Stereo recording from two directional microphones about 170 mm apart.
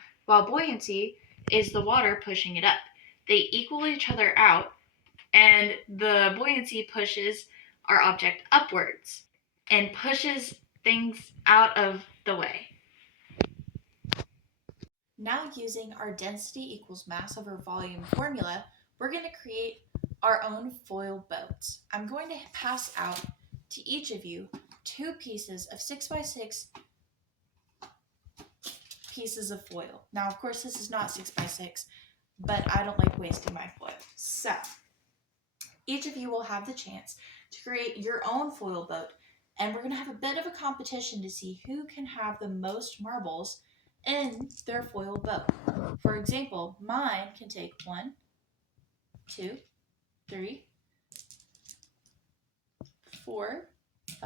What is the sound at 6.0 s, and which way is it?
Speech, 35° left (ahead or behind).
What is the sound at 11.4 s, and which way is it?
Speech, 25° left (ahead or behind).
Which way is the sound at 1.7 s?
40° left (ahead or behind).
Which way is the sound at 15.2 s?
45° right (ahead or behind).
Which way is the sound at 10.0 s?
30° left (ahead or behind).